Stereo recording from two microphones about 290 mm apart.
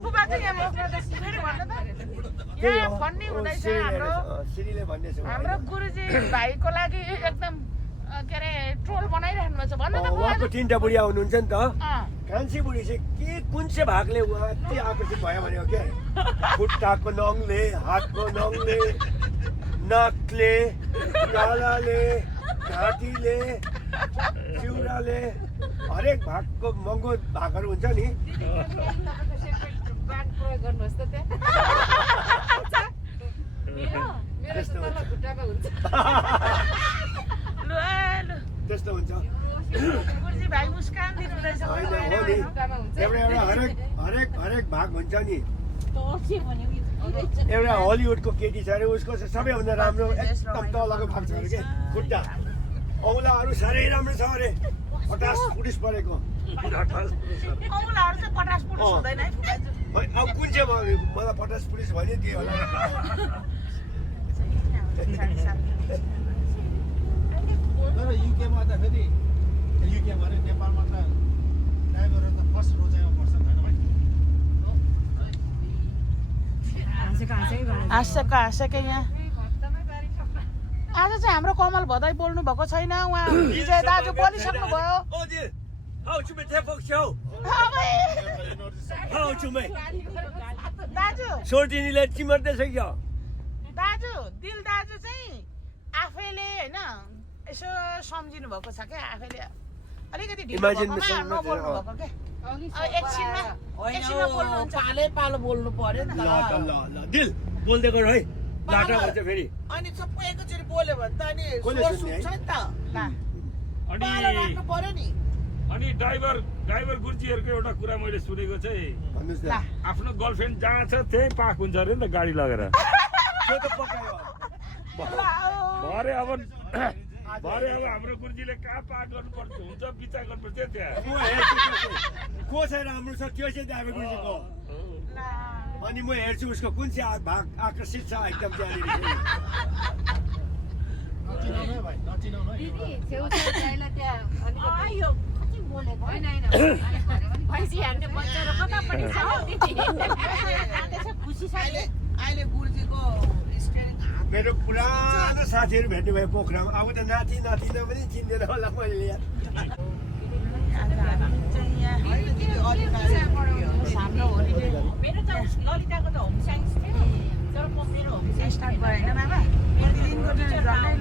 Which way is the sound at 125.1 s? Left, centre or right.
Centre.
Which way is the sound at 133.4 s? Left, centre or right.
Centre.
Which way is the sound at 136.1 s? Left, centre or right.
Left.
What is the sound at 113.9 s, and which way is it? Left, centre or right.
Speech, left.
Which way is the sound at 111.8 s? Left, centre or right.
Centre.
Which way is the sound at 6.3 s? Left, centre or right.
Centre.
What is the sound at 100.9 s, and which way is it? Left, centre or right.
Speech, centre.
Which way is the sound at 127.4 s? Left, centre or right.
Left.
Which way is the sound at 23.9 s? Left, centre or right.
Centre.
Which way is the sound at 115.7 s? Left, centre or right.
Centre.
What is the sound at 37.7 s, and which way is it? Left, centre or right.
Vehicle, centre.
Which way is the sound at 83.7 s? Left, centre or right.
Centre.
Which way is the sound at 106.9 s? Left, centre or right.
Left.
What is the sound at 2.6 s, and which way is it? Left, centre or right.
Speech, centre.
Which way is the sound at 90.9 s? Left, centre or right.
Centre.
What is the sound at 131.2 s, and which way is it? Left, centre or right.
Snicker, centre.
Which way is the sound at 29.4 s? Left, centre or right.
Left.